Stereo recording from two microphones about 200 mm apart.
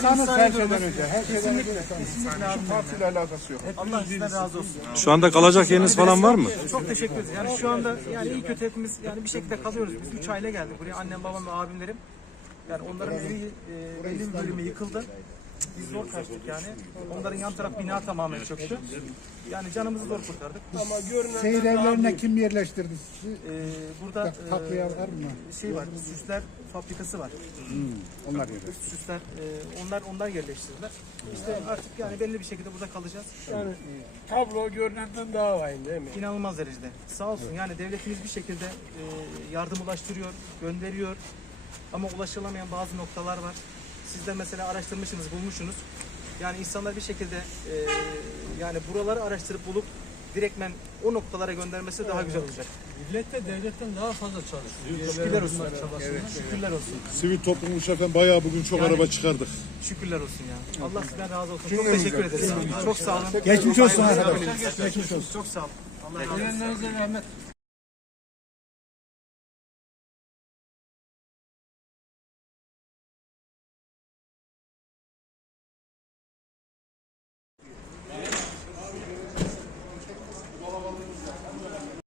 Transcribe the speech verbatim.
İnsanız her şeyden önce. Her şeyden önce insanız. Partiyle alakası yok. Allah sizden razı olsun. Şu anda kalacak yeriniz falan var mı? Çok teşekkür ederiz. Yani şu anda yani iyi kötü hepimiz yani bir şekilde kalıyoruz. Biz üç aile geldik buraya. Annem, babam ve abimlerim. Yani onların evi e, belli bir bölümü yıkıldı. Biz zor kaçtık yani. Onların yan taraf bina tamamen çöktü. Yani canımızı zor kurtardık. Ama seyir evlerine kim yerleştirdi sizi? Ee, burada e, var mı? Şey var, süsler fabrikası var. Hmm, onlar yerleştirdi. Süsler, e, onlar onlar yerleştirdiler. İşte artık yani belli bir şekilde burada kalacağız. Yani tablo görünenden daha vahim değil mi? İnanılmaz derecede. Sağ olsun evet. Yani devletimiz bir şekilde e, yardım ulaştırıyor, gönderiyor. Ama ulaşılamayan bazı noktalar var. Siz de mesela araştırmışsınız, bulmuşsunuz. Yani insanlar bir şekilde e, yani buraları araştırıp bulup direktmen o noktalara göndermesi daha güzel olacak. Millet de devletten daha fazla çalışıyor. Şükürler olsun. Evet, şükürler olsun. Sivil toplum efendim bayağı bugün çok yani, araba çıkardık. Şükürler olsun ya. Allah sizden razı olsun. Çok teşekkür ederiz. Çok sağ olun. Geçmiş olsun arkadaşlar. Geçmiş olsun. Çok sağ olun. Allah razı olsun.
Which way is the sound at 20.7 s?
55° left (ahead or behind).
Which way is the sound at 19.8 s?
5° right (ahead or behind).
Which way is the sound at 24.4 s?
55° left (ahead or behind).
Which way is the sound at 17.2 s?
10° right (ahead or behind).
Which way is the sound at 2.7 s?
35° right (ahead or behind).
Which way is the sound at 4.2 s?
15° right (ahead or behind).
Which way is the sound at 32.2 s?
5° right (ahead or behind).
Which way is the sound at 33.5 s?
45° left (ahead or behind).